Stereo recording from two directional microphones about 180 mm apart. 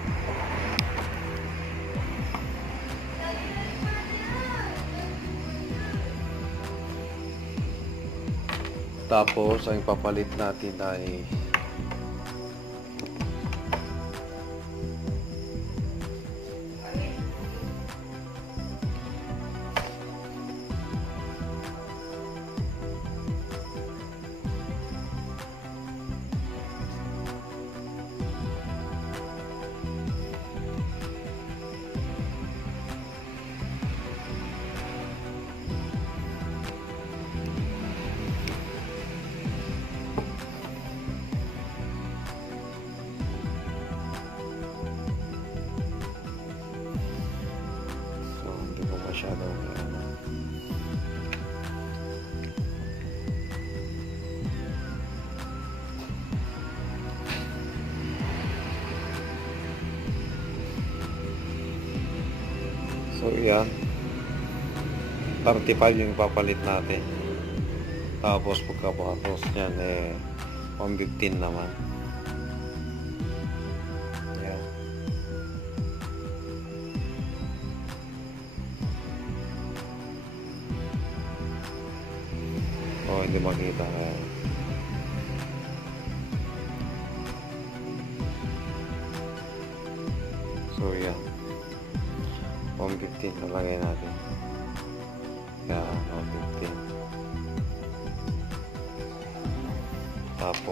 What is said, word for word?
Tapos ang ipapalit natin ay masyadong ano. So yan, thirty-five yung papalit natin. Tapos pagkapatos nyan eh one fifteen naman. Oh, hindi makita kaya. So yan, one fifteen nalagay natin. Yan, one fifteen. Tapos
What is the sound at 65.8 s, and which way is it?
Speech, 35° right (ahead or behind).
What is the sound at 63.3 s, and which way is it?
Speech, 35° right (ahead or behind).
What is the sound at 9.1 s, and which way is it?
Speech, centre (ahead or behind).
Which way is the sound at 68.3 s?
10° right (ahead or behind).